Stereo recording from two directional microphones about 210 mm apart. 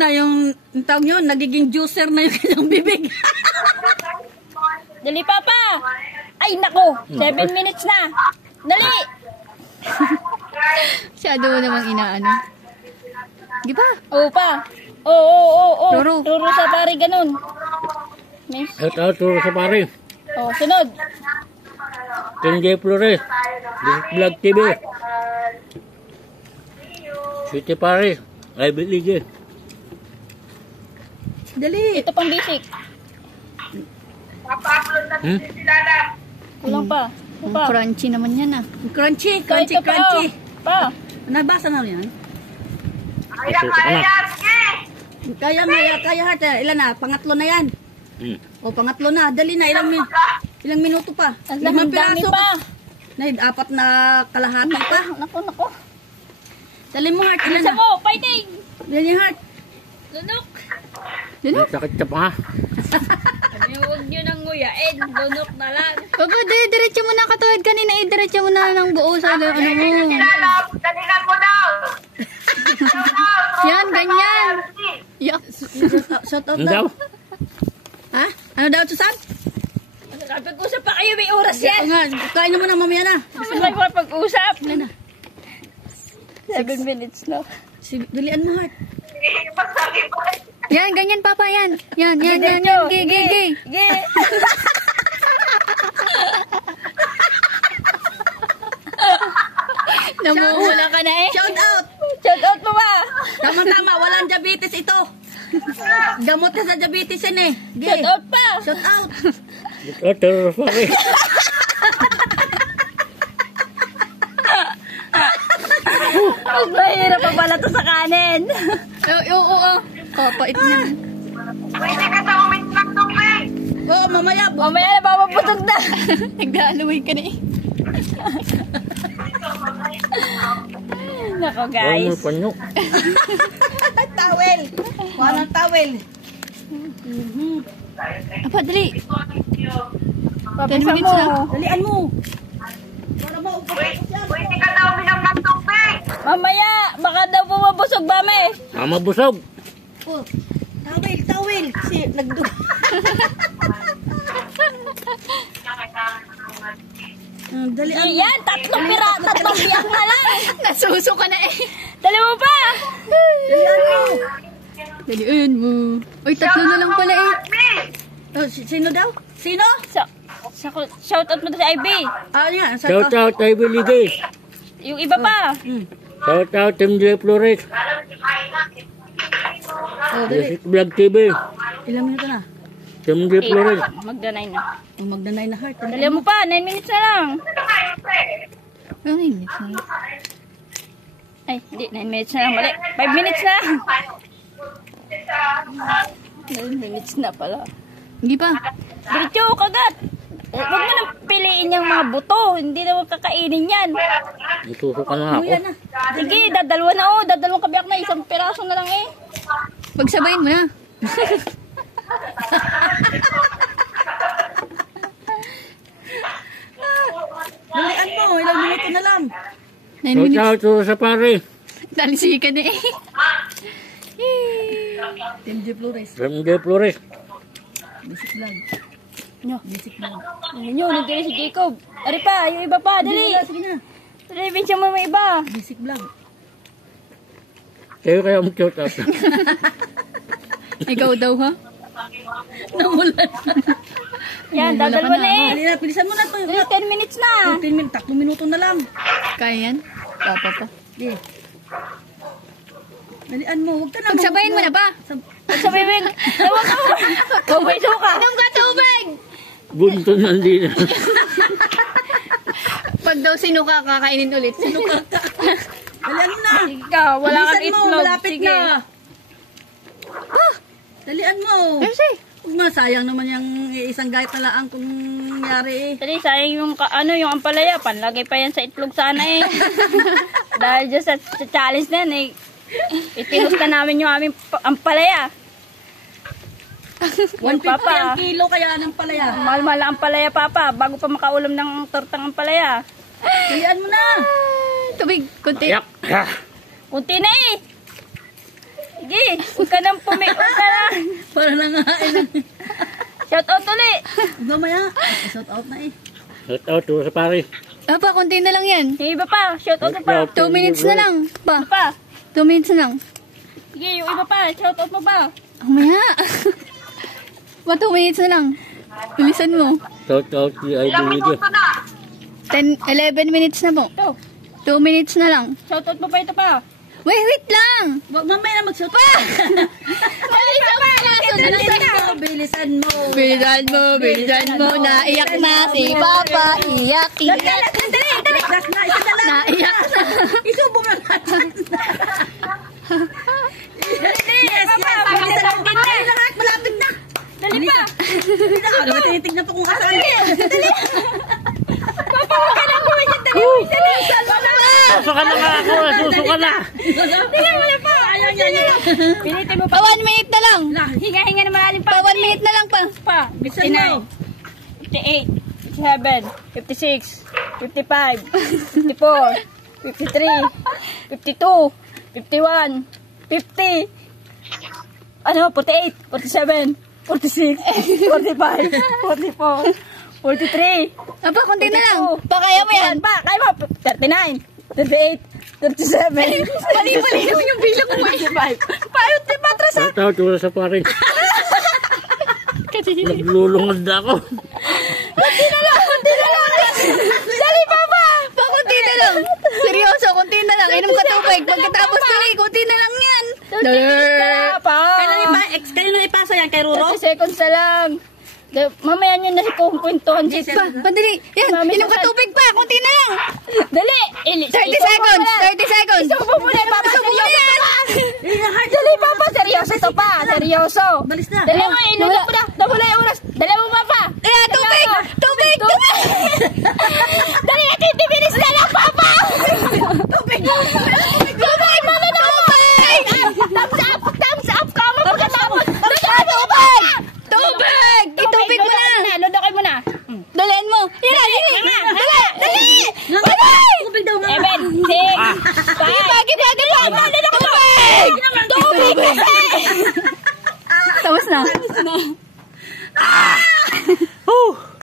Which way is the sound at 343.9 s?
50° right (ahead or behind).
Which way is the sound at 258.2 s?
55° right (ahead or behind).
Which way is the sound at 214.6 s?
45° right (ahead or behind).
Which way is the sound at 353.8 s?
30° right (ahead or behind).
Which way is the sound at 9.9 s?
5° right (ahead or behind).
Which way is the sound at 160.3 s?
40° right (ahead or behind).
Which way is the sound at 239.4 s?
50° right (ahead or behind).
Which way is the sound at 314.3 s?
55° left (ahead or behind).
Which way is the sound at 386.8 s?
40° right (ahead or behind).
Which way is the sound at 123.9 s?
45° right (ahead or behind).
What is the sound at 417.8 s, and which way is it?
A woman's voice, 40° right (ahead or behind).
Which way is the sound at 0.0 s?
50° right (ahead or behind).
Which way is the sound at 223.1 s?
5° right (ahead or behind).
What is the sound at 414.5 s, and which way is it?
A woman's voice, 40° right (ahead or behind).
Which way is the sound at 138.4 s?
35° right (ahead or behind).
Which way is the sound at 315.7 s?
45° right (ahead or behind).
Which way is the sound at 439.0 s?
35° left (ahead or behind).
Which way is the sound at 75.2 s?
50° right (ahead or behind).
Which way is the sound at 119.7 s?
45° right (ahead or behind).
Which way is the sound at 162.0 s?
5° right (ahead or behind).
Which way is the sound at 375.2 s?
15° left (ahead or behind).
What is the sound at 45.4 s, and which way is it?
Speech, 45° right (ahead or behind).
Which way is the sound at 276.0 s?
5° right (ahead or behind).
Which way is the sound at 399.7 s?
45° right (ahead or behind).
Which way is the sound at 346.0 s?
45° right (ahead or behind).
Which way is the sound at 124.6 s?
20° left (ahead or behind).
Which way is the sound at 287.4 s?
45° right (ahead or behind).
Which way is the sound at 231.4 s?
20° right (ahead or behind).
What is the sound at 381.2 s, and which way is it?
A woman's voice, 45° right (ahead or behind).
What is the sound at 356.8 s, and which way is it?
Speech, 50° right (ahead or behind).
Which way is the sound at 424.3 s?
35° right (ahead or behind).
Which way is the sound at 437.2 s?
40° right (ahead or behind).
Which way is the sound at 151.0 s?
35° right (ahead or behind).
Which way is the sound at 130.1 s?
20° left (ahead or behind).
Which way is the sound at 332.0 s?
50° right (ahead or behind).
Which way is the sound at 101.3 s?
45° right (ahead or behind).